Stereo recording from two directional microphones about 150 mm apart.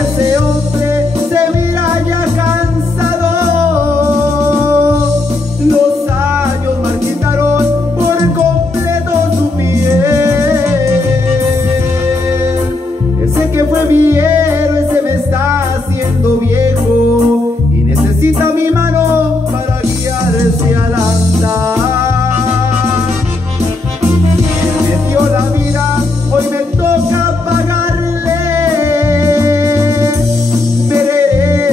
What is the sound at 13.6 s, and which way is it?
Music, 15° right (ahead or behind).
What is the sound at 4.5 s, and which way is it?
Music, 15° right (ahead or behind).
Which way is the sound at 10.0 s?
15° right (ahead or behind).